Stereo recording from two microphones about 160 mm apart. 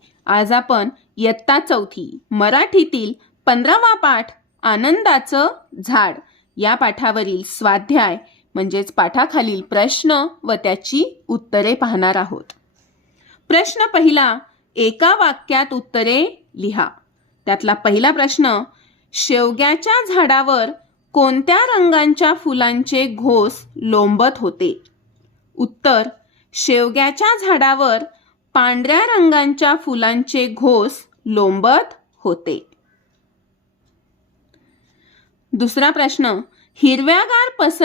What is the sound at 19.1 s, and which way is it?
A woman's voice, 40° left (ahead or behind).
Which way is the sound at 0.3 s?
40° left (ahead or behind).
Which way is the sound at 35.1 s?
40° left (ahead or behind).